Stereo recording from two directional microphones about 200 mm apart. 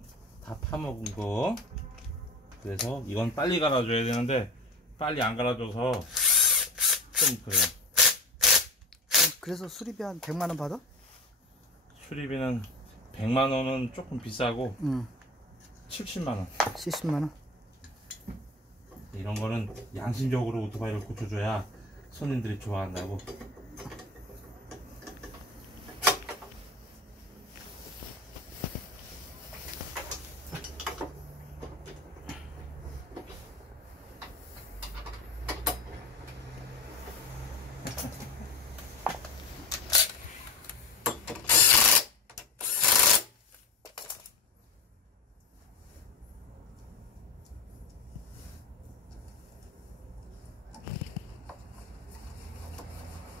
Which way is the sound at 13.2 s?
25° left (ahead or behind).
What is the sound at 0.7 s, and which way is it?
Speech, 10° left (ahead or behind).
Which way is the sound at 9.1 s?
Centre (ahead or behind).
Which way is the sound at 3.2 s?
20° left (ahead or behind).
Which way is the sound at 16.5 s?
Centre (ahead or behind).